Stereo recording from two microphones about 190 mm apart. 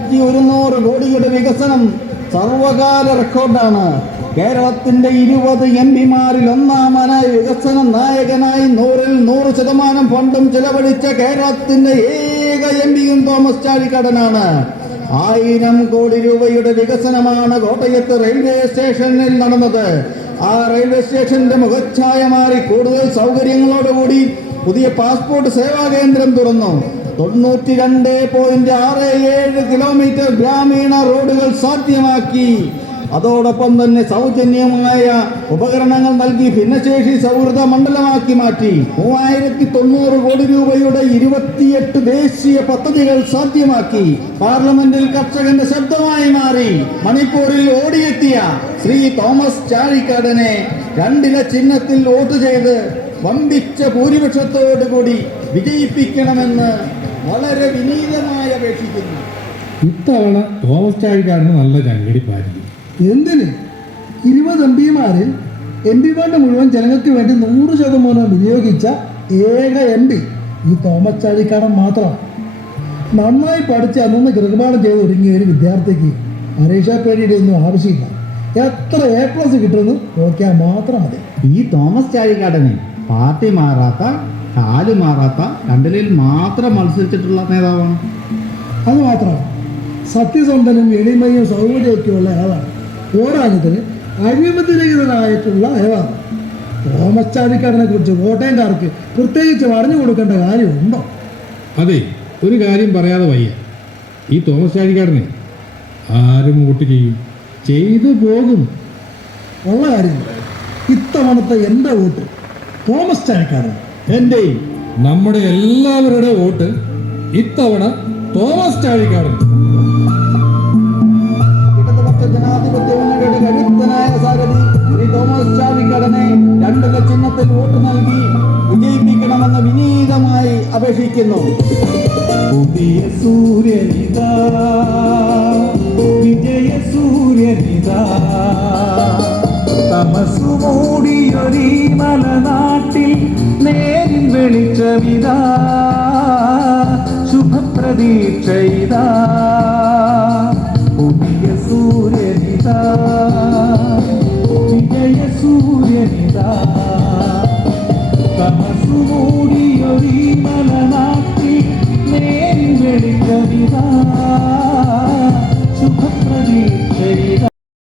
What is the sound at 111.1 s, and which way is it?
Speech, 35° left (ahead or behind).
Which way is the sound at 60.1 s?
40° left (ahead or behind).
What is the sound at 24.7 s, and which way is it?
A man's voice, 45° left (ahead or behind).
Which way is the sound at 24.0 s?
45° left (ahead or behind).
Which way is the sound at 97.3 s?
35° left (ahead or behind).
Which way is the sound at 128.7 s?
35° left (ahead or behind).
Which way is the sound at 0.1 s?
40° left (ahead or behind).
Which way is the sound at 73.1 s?
45° left (ahead or behind).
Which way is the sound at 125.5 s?
30° left (ahead or behind).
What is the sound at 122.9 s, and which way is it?
Music, 35° left (ahead or behind).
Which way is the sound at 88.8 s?
40° left (ahead or behind).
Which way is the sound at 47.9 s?
45° left (ahead or behind).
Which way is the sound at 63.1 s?
40° left (ahead or behind).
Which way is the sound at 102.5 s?
35° left (ahead or behind).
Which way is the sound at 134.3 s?
40° left (ahead or behind).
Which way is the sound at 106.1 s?
35° left (ahead or behind).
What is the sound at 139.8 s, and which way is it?
Music, 20° left (ahead or behind).